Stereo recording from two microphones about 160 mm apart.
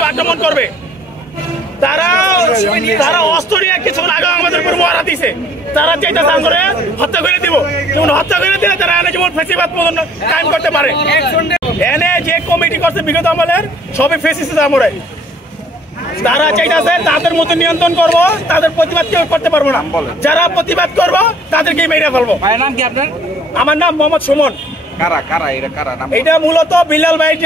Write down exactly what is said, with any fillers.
আক্রমণ করবে। তারা তারা অস্ত্র নিয়ে কিছুক্ষণ আগে আমাদের উপর মহড়া দিছে, তারা চাইতে করে হত্যা করে দিব, যেমন হত্যা করে দিলে তারা এনে যেমন ফেসিবাদ কায়েম করতে পারে। এনে যে কমিটি করছে বিগত আমলের সবই ফেসিস্ট আমলে, তারা চাইতেছে তাদের মতো নিয়ন্ত্রণ করব, তাদের প্রতিবাদ কেউ করতে পারবো না। যারা প্রতিবাদ করব তাদেরকেই মেরে ফেলবো। আমার নাম মোহাম্মদ সুমন। কারা কারা এটা কারা নাম? এটা মূলত বিলাল ভাই।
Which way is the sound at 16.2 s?
10° left (ahead or behind).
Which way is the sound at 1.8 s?
15° left (ahead or behind).